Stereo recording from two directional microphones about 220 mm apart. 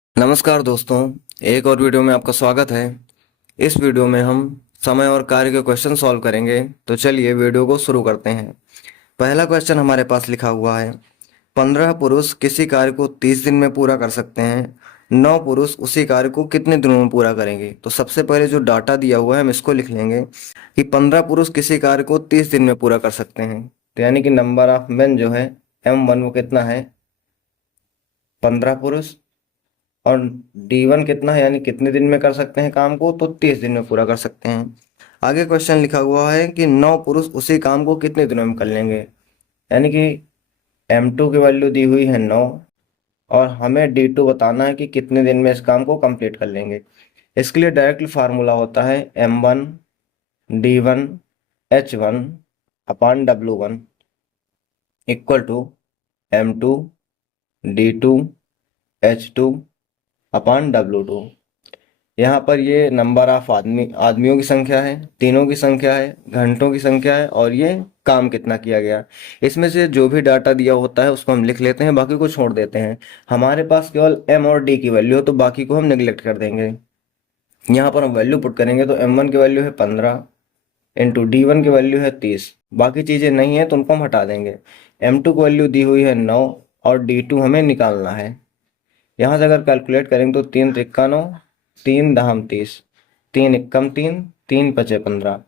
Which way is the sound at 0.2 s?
55° left (ahead or behind).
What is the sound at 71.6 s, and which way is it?
Speech, 50° left (ahead or behind).